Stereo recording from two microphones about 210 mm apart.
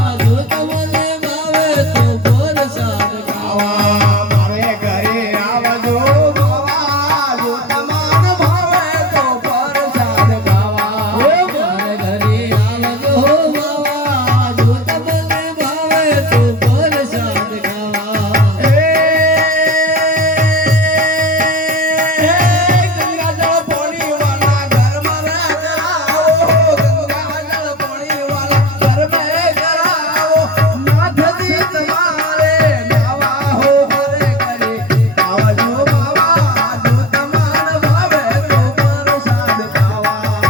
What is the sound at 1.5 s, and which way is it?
Music, 30° right (ahead or behind).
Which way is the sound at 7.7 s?
55° right (ahead or behind).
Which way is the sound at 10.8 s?
50° right (ahead or behind).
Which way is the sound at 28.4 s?
30° right (ahead or behind).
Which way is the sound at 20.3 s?
40° right (ahead or behind).